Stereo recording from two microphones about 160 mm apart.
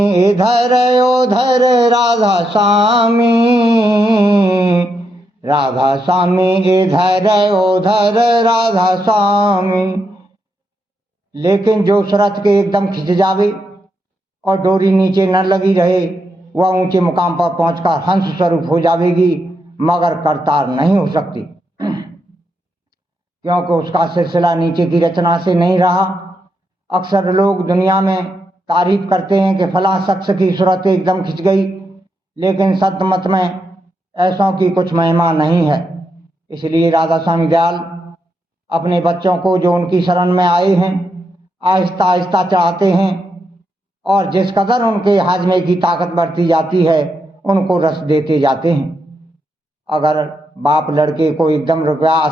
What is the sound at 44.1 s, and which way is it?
A man's voice, 30° right (ahead or behind).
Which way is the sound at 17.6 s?
30° right (ahead or behind).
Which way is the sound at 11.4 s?
25° right (ahead or behind).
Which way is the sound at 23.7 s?
25° right (ahead or behind).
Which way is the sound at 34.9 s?
25° right (ahead or behind).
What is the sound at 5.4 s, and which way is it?
Mantra, 30° right (ahead or behind).